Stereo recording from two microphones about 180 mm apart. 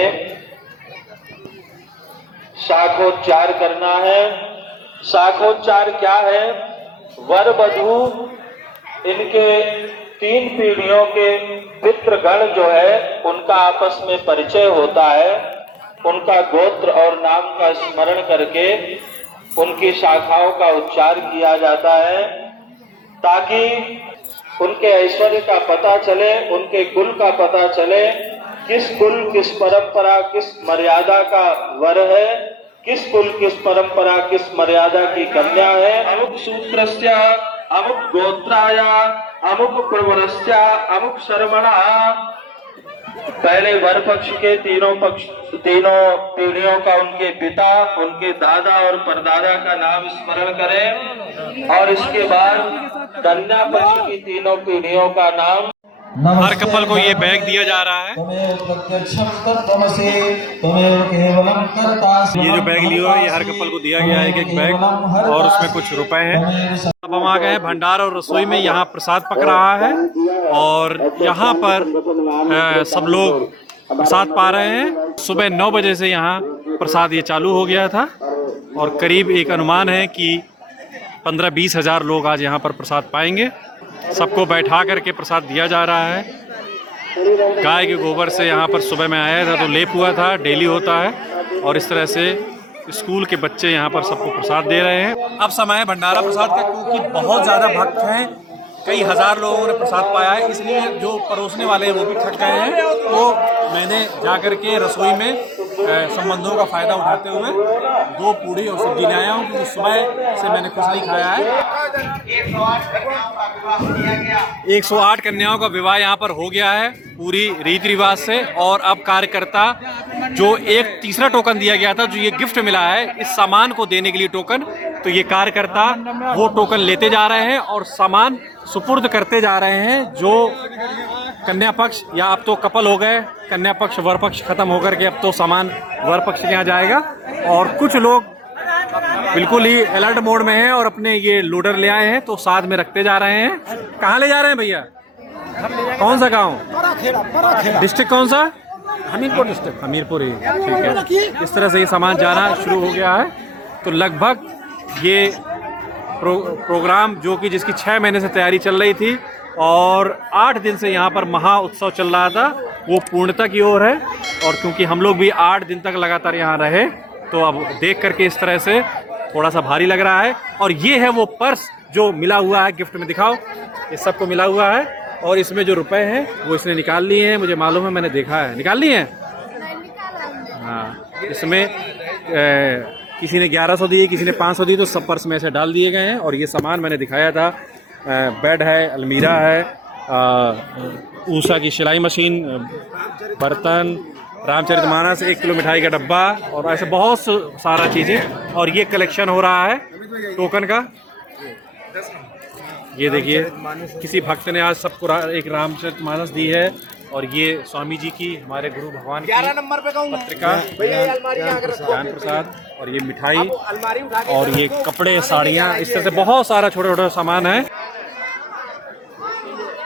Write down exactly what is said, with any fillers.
शाखोच्चार करना है। शाखोच्चार क्या है? वर वधू इनके तीन पीढ़ियों के पितृगण जो है उनका आपस में परिचय होता है। उनका गोत्र और नाम का स्मरण करके उनकी शाखाओं का उच्चार किया जाता है ताकि उनके ऐश्वर्य का पता चले, उनके कुल का पता चले, किस कुल किस परंपरा किस मर्यादा का वर है, किस कुल किस परंपरा किस मर्यादा की कन्या है। अमुक सूत्रस्य अमुक गोत्राया अमुक प्रवरस्य अमुक शर्मणा। पहले वर पक्ष के तीनों पक्ष तीनों पीढ़ियों का उनके पिता, उनके दादा और परदादा का नाम स्मरण करें और इसके बाद कन्या पक्ष की तीनों पीढ़ियों का नाम। हर कपल को ये बैग दिया जा रहा है। ये जो बैग लियो है ये हर कपल को दिया गया है, एक बैग, और उसमें कुछ रुपए हैं। अब हम आ गए हैं भंडार और रसोई में। यहाँ प्रसाद पक रहा है और यहाँ पर आ, सब लोग प्रसाद पा रहे हैं। सुबह नौ बजे से यहाँ प्रसाद ये चालू हो गया था और करीब एक अनुमान है कि पंद्रह बीस हजार लोग आज यहाँ पर प्रसाद पाएंगे। सबको बैठा करके प्रसाद दिया जा रहा है। गाय के गोबर से यहाँ पर सुबह में आया था तो लेप हुआ था, डेली होता है, और इस तरह से स्कूल के बच्चे यहाँ पर सबको प्रसाद दे रहे हैं। अब समय है भंडारा प्रसाद का, क्योंकि बहुत ज़्यादा भक्त हैं, कई हज़ार लोगों ने प्रसाद पाया है, इसलिए जो परोसने वाले हैं वो भी थक गए हैं। तो मैंने जाकर के रसोई में संबंधों का फ़ायदा उठाते हुए दो पूड़ी और सब्जी ले आया हूँ, क्योंकि सुबह से मैंने कुछ नहीं खाया है। एक सौ आठ कन्याओं का विवाह यहाँ पर हो गया है पूरी रीति रिवाज से, और अब कार्यकर्ता जो एक तीसरा टोकन दिया गया था, जो ये गिफ्ट मिला है इस सामान को देने के लिए टोकन, तो ये कार्यकर्ता वो टोकन लेते जा रहे हैं और सामान सुपुर्द करते जा रहे हैं। जो कन्या पक्ष, या अब तो कपल हो गए, कन्या पक्ष वर पक्ष खत्म होकर के अब तो सामान वर पक्ष के यहाँ जाएगा। और कुछ लोग बिल्कुल ही अलर्ट मोड में हैं और अपने ये लोडर ले आए हैं तो साथ में रखते जा रहे हैं। कहाँ ले जा रहे हैं भैया? कौन सा गाँव? डिस्ट्रिक्ट कौन सा? हमीरपुर डिस्ट्रिक्ट। हमीरपुर ही, ठीक है। इस तरह से ये सामान जाना शुरू हो गया है। तो लगभग ये प्रो, प्रोग्राम जो कि जिसकी छः महीने से तैयारी चल रही थी और आठ दिन से यहाँ पर महा उत्सव चल रहा था, वो पूर्णता की ओर है। और क्योंकि हम लोग भी आठ दिन तक लगातार यहाँ रहे तो अब देख करके इस तरह से थोड़ा सा भारी लग रहा है। और ये है वो पर्स जो मिला हुआ है गिफ्ट में, दिखाओ, ये सबको मिला हुआ है और इसमें जो रुपए हैं वो इसने निकाल लिए हैं, मुझे मालूम है, मैंने देखा है। निकाल लिए हैं? हाँ, इसमें ए, किसी ने ग्यारह सौ दिए, किसी ने पाँच सौ दिए, तो सब पर्स में ऐसे डाल दिए गए हैं। और ये सामान मैंने दिखाया था, बेड है, अलमीरा है, ऊषा की सिलाई मशीन, बर्तन, रामचरितमानस, एक किलो मिठाई का डब्बा और ऐसे बहुत सारा चीज़ें। और ये कलेक्शन हो रहा है टोकन का। ये देखिए, किसी भक्त ने आज सबको एक रामचरितमानस दी है और ये स्वामी जी की, हमारे गुरु भगवान की पत्रिका, ज्ञान प्रसाद, और ये मिठाई और ये कपड़े, साड़ियाँ, इस तरह से बहुत सारा छोटा छोटा सामान है।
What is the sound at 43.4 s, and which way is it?
A man's voice, 55° right (ahead or behind).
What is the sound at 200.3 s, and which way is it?
Speech, 5° right (ahead or behind).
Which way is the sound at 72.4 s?
Centre (ahead or behind).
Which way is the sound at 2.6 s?
40° right (ahead or behind).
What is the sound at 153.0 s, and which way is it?
A man's voice, 15° right (ahead or behind).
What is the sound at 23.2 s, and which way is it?
A man's voice, 45° right (ahead or behind).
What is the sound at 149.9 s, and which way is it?
A man's voice, 20° right (ahead or behind).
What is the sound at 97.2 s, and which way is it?
Speech, 15° right (ahead or behind).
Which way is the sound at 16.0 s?
55° right (ahead or behind).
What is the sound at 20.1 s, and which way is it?
A man's voice, 65° right (ahead or behind).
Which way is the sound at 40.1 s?
75° right (ahead or behind).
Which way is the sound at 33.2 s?
45° right (ahead or behind).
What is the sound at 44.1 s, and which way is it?
A man's voice, 50° right (ahead or behind).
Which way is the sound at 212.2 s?
15° right (ahead or behind).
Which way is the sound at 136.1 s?
10° right (ahead or behind).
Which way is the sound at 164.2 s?
Centre (ahead or behind).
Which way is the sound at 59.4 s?
45° left (ahead or behind).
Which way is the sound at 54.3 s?
65° right (ahead or behind).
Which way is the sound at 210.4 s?
Centre (ahead or behind).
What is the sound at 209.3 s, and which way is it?
A man's voice, 30° right (ahead or behind).